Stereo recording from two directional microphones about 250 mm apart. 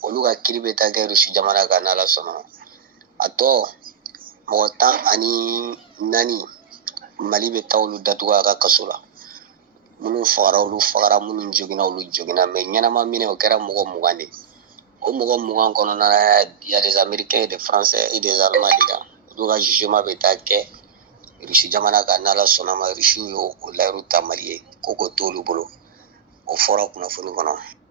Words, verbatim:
olu ka kiiri bɛ taa kɛ Rusi jamana kan n'Ala sɔnna a tɔ mɔgɔ tan ani naani Mali bɛ taa olu datugu a ka kaso la minnu fagara olu fagara minnu jogina olu jogina mais ɲɛnama minɛ o kɛra mɔgɔ mugan de o mɔgɔ mugan kɔnɔna na il y a des Américains, des Français et des Allemands dedans olu ka jugement bɛ taa kɛ Rusi jamana kan n'Ala sɔnna ma Rusiw y'o layiru ta Mali ye ko k'o to olu bolo o fɔra kunnafoni kɔnɔ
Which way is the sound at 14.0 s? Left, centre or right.
Right.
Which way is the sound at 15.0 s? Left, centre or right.
Right.